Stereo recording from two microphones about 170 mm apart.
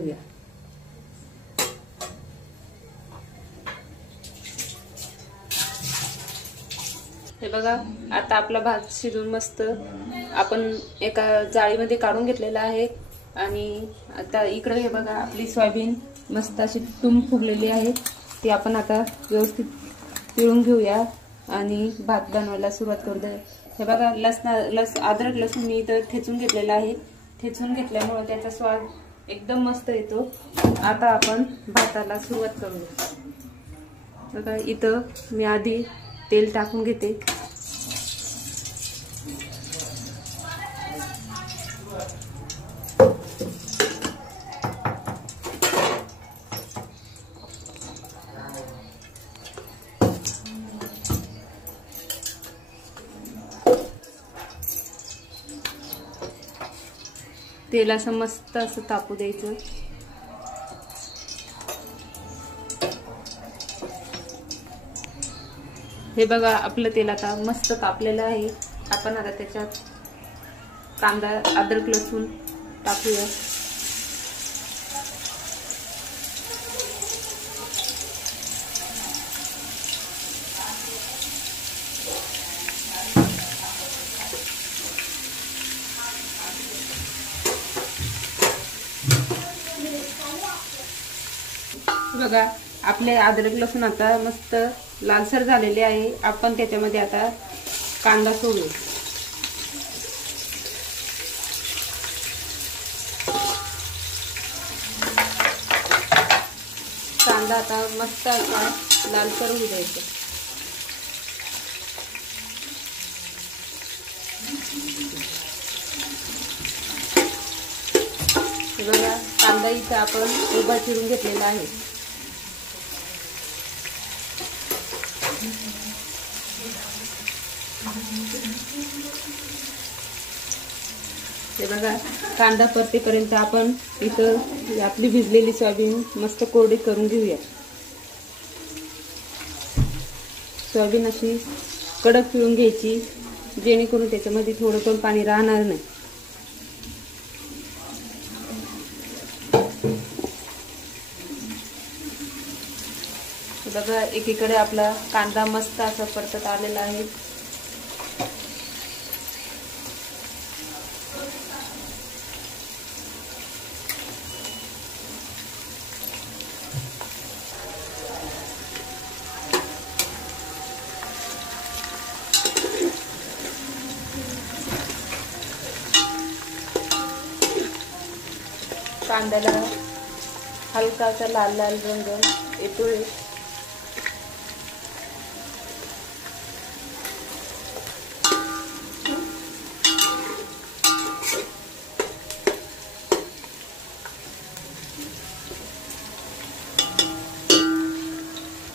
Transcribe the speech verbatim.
गया। हे बघा, आता आपला भात शिजून मस्त आपण एका जाळीमध्ये काढून घेतलेला आहे। आणि आता इकडे हे बघा, आपली सोयाबीन मस्त अशी टुंब फुगलेली आहे, ती आपण आता व्यवस्थित पिळून घेऊया आणि भात बनवायला सुरुवात करू दे। हे बघा, लसणा लस अद्रक लसूण मी इथं ठेचून घेतलेला आहे। ठेचून घेतल्यामुळे त्याचा स्वाद एकदम मस्त येतो। आता आपण भाताला सुरुवात करूया। बघा, इथं मी आधी तेल टाकून घेते। तेल असं मस्त असं तापू द्यायचं। हे बघा, आपलं तेल आता मस्त तापलेलं आहे। आपण आता त्याच्यात कांदा अद्रक लसूण टाकूया। बघा, आपले अद्रक लसूण आता मस्त लालसर झालेले आहे। आपण त्याच्यामध्ये आता कांदा सोडू। कांदा आता मस्त असा लालसर होऊ द्यायचा। बघा, कांदा इथं आपण उभा चिरून घेतलेला आहे। हे बघा, कांदा परतेपर्यंत आपण इथं आपली भिजलेली सोयाबीन मस्त कोरडी करून घेऊया। सोयाबीन अशी कडक पिळून घ्यायची, जेणेकरून त्याच्यामध्ये थोडं पण पाणी राहणार नाही। बघा, एकीकडे आपला कांदा मस्त असा परतत आलेला आहे। कांद्याला हलकासा लाल लाल रंग येतोय।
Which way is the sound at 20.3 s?
10° right (ahead or behind).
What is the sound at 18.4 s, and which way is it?
Speech, 10° right (ahead or behind).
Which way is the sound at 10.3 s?
Centre (ahead or behind).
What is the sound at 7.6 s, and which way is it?
A woman's voice, centre (ahead or behind).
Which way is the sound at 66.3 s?
Centre (ahead or behind).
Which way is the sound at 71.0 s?
10° right (ahead or behind).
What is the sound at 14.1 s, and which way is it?
A woman's voice, centre (ahead or behind).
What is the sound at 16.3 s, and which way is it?
Speech, 25° right (ahead or behind).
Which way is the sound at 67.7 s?
15° left (ahead or behind).